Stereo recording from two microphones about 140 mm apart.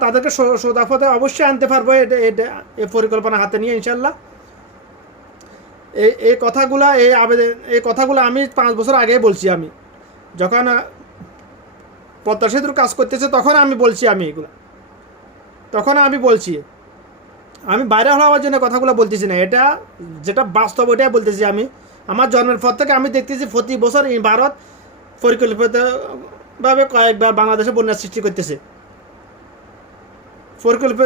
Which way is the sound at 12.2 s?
45° right (ahead or behind).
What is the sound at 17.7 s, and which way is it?
Speech, 45° right (ahead or behind).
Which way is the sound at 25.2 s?
55° right (ahead or behind).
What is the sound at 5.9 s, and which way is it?
A man's voice, 50° right (ahead or behind).